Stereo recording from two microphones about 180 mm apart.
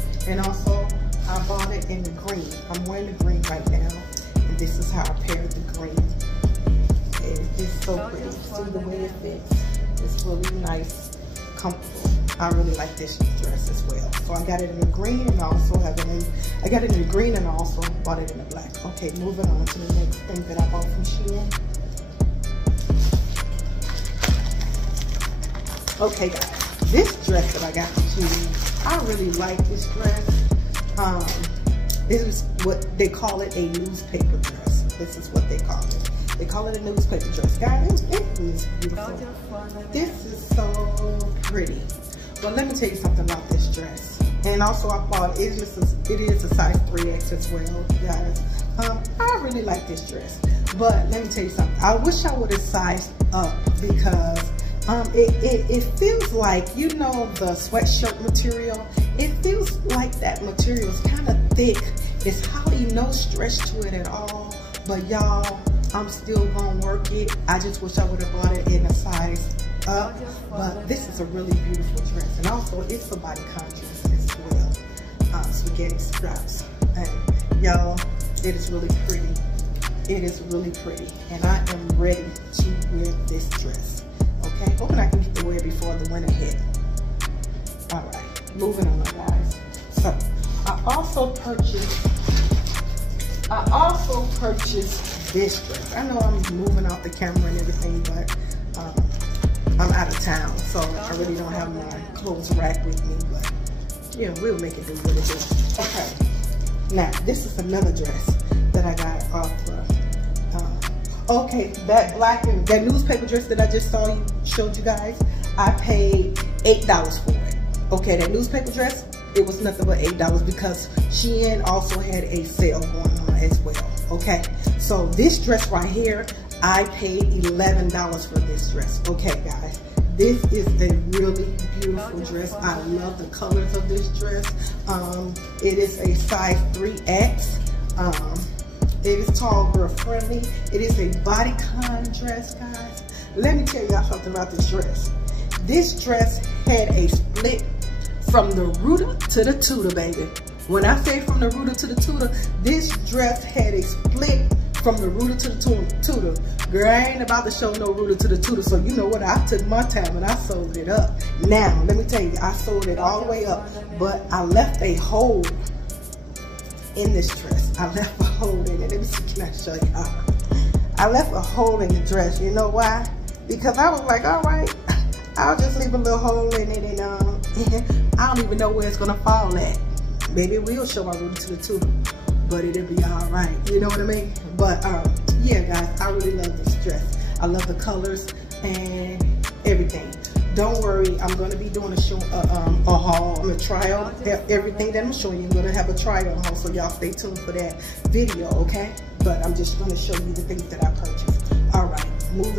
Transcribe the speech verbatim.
And also, I bought it in the green. I'm wearing the green right now. And this is how I paired the green. It's just so pretty. See the way it fits. It's really nice, comfortable. I really like this dress as well. So I got it in the green and I also have it in, I got it in the green and I also bought it in the black. Okay, moving on to the next thing that I bought from Shein. Okay guys, this dress that I got from Shein, I really like this dress. Um, this is what they call it, a newspaper dress. This is what they call it. They call it a newspaper dress. Guys, this is beautiful. This is so pretty. Well, let me tell you something about this dress. And also I bought it. It's just a, it is a size three X as well, guys. Um, I really like this dress. But let me tell you something. I wish I would have sized up because um, it, it, it feels like, you know, the sweatshirt material. It feels like that material is kind of thick. It's hardly no stretch to it at all. But y'all, I'm still gonna work it. I just wish I would have bought it in a size up. But this is a really beautiful dress. And also, it's a bodycon dress as well. Uh, spaghetti straps. And y'all, it is really pretty. It is really pretty. And I am ready to wear this dress. Okay, hoping I can get to wear it before the winter hit. All right, moving on, guys. So, I also purchased, I also purchased this dress. I know I'm moving off the camera and everything, but um, I'm out of town, so I really don't have my clothes rack with me, but yeah, we'll make it do what it is. Okay, now this is another dress that I got off of. Um, okay, that black and that newspaper dress that I just saw you showed you guys, I paid eight dollars for it. Okay, that newspaper dress, it was nothing but eight dollars because Shein also had a sale going on as well. Okay, so this dress right here, I paid eleven dollars for this dress. Okay, guys, this is a really beautiful dress. I love the colors of this dress. Um, it is a size three X. Um, it is tall girl friendly. It is a bodycon dress, guys. Let me tell y'all something about this dress. This dress had a split from the rooter to the tutor, baby. When I say from the rooter to the tutor, this dress had a split from the rooter to the tutor. Girl, I ain't about to show no rooter to the tutor, so you know what? I took my time and I sewed it up. Now, let me tell you, I sewed it all the way up, but I left a hole in this dress. I left a hole in it. Let me see, can I show y'all? I left a hole in the dress. You know why? Because I was like, all right, I'll just leave a little hole in it, and um, I don't even know where it's gonna fall at. Maybe we'll show our rooter to the tutor, but it'll be all right. You know what I mean? But um, yeah, guys, I really love this dress. I love the colors and everything. Don't worry, I'm gonna be doing a show, uh, um, a haul. I'm gonna try on everything that I'm showing you. I'm gonna have a try on haul, so y'all stay tuned for that video, okay? But I'm just gonna show you the things that I purchased. All right, moving.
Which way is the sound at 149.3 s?
25° left (ahead or behind).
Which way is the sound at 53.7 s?
20° left (ahead or behind).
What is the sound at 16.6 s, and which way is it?
Speech, 20° left (ahead or behind).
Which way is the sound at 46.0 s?
20° left (ahead or behind).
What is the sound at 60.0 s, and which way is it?
Speech, 25° left (ahead or behind).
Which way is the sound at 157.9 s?
20° left (ahead or behind).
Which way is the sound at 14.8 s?
Centre (ahead or behind).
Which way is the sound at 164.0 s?
20° left (ahead or behind).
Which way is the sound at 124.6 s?
20° left (ahead or behind).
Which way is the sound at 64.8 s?
20° left (ahead or behind).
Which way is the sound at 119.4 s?
Centre (ahead or behind).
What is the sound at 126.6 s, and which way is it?
Music, 25° left (ahead or behind).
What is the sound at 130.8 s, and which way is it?
Music, centre (ahead or behind).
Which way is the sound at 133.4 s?
25° left (ahead or behind).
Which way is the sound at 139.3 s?
20° left (ahead or behind).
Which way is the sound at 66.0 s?
15° left (ahead or behind).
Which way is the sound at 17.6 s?
Centre (ahead or behind).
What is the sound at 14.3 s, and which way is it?
Speech, 20° left (ahead or behind).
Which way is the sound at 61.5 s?
Centre (ahead or behind).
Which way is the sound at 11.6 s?
20° left (ahead or behind).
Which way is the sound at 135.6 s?
20° left (ahead or behind).